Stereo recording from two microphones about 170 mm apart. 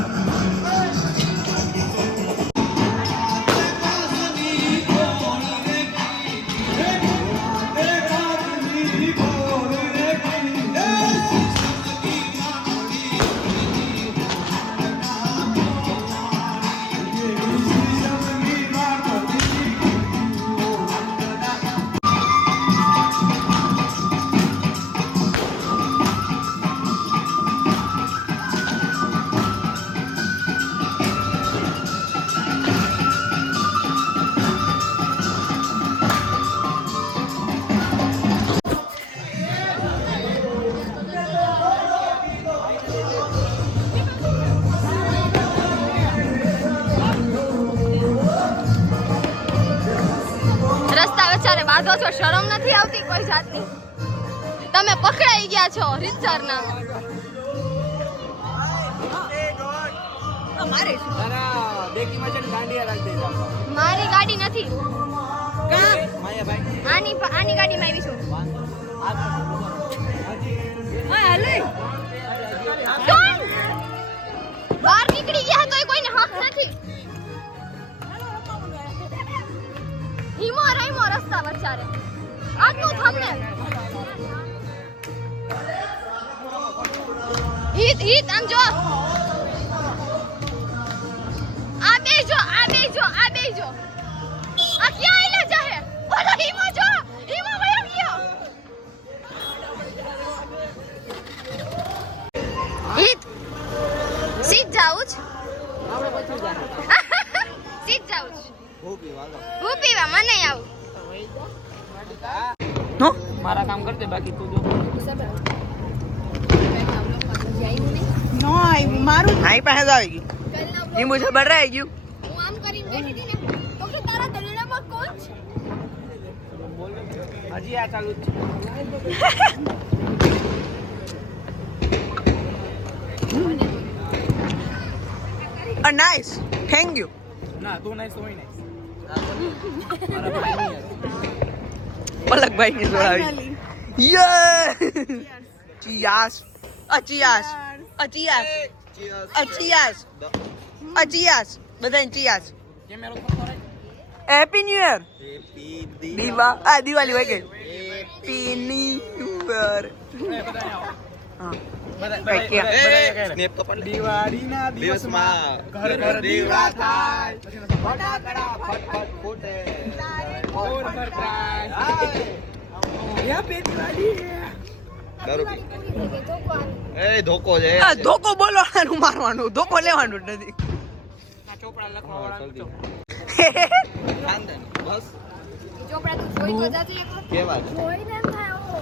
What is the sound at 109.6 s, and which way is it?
Music, 5° left (ahead or behind).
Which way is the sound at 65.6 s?
60° left (ahead or behind).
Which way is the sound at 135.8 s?
15° left (ahead or behind).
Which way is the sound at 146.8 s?
25° left (ahead or behind).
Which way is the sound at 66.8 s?
10° left (ahead or behind).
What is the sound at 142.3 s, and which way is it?
A man's voice, 5° left (ahead or behind).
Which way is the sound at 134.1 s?
75° left (ahead or behind).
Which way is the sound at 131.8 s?
70° left (ahead or behind).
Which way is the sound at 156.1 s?
10° left (ahead or behind).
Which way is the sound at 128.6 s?
5° left (ahead or behind).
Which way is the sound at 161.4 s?
10° left (ahead or behind).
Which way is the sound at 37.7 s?
20° right (ahead or behind).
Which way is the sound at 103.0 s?
15° left (ahead or behind).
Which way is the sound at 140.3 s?
5° left (ahead or behind).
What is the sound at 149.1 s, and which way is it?
Speech, 35° left (ahead or behind).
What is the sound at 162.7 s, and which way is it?
Speech, 70° left (ahead or behind).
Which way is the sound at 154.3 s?
10° left (ahead or behind).